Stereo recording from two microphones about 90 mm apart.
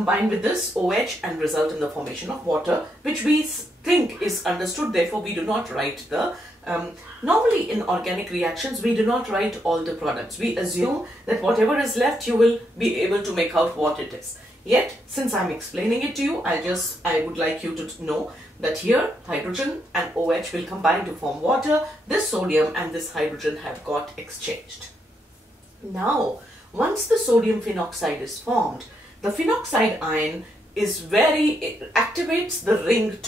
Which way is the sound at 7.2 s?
5° right (ahead or behind).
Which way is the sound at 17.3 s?
5° right (ahead or behind).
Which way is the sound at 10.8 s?
15° right (ahead or behind).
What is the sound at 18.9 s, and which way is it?
Speech, 15° right (ahead or behind).